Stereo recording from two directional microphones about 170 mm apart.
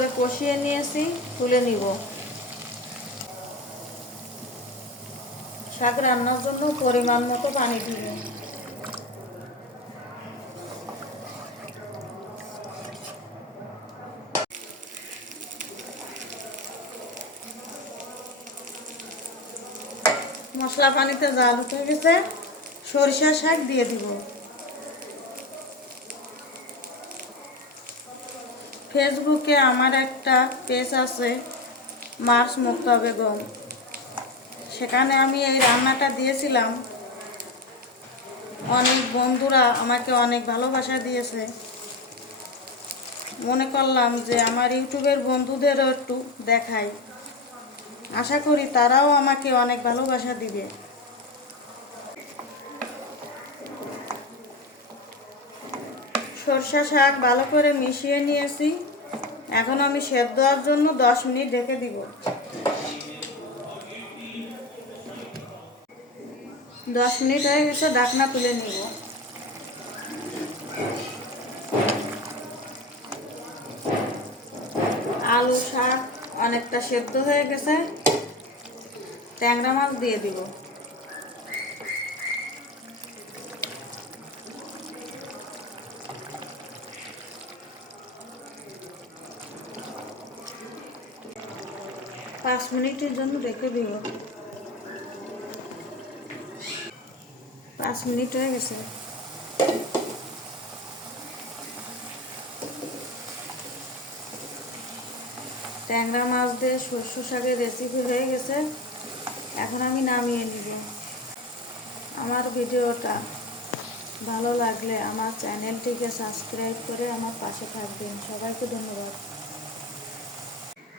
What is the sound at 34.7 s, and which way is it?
A woman's voice, 75° left (ahead or behind).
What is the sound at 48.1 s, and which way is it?
A woman's voice, 70° left (ahead or behind).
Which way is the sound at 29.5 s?
75° left (ahead or behind).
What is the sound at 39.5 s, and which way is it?
A woman's voice, 70° left (ahead or behind).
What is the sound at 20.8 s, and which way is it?
A woman's voice, 70° left (ahead or behind).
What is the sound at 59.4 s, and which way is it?
A woman's voice, 65° left (ahead or behind).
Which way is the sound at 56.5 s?
65° left (ahead or behind).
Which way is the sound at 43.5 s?
70° left (ahead or behind).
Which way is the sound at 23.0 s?
80° left.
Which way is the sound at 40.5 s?
75° left (ahead or behind).